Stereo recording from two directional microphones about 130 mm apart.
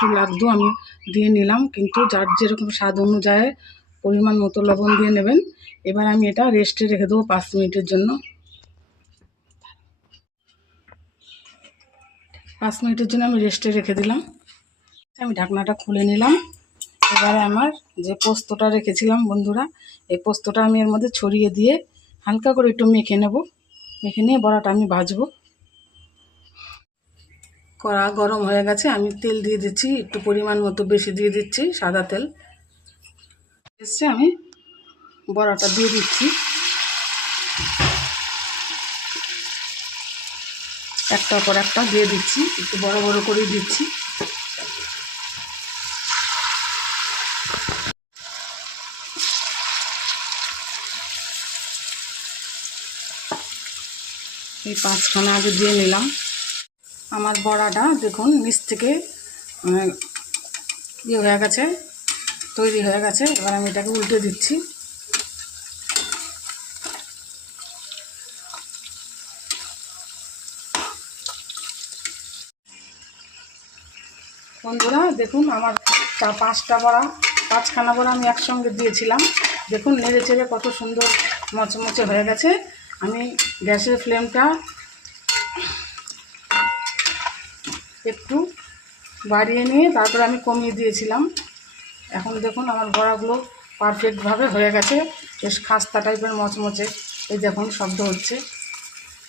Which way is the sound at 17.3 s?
50° left (ahead or behind).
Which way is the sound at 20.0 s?
35° left (ahead or behind).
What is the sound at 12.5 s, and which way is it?
Speech, 45° left (ahead or behind).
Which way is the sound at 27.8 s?
20° left (ahead or behind).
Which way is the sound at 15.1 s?
35° left (ahead or behind).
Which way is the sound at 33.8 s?
45° left (ahead or behind).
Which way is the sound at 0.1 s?
45° left (ahead or behind).